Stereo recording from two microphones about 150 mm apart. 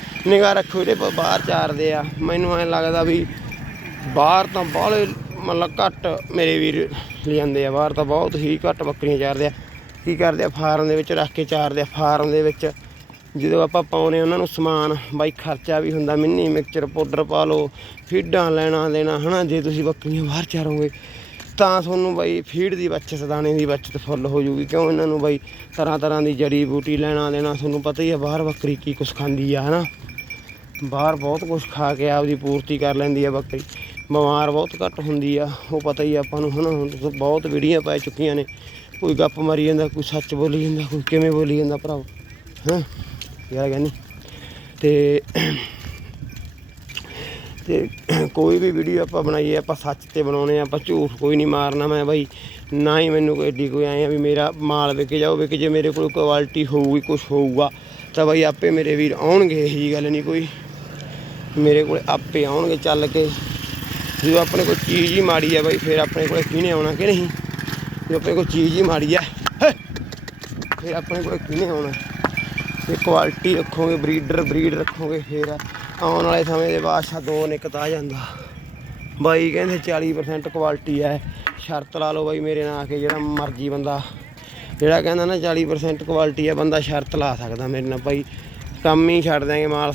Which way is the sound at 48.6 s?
20° left (ahead or behind).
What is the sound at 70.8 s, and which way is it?
Speech, 5° left (ahead or behind).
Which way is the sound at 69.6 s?
10° left (ahead or behind).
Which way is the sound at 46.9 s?
20° left (ahead or behind).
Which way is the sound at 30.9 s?
Centre (ahead or behind).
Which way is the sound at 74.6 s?
25° left (ahead or behind).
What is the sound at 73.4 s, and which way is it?
Speech, 15° left (ahead or behind).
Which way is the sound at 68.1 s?
5° left (ahead or behind).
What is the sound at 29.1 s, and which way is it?
Speech, 10° left (ahead or behind).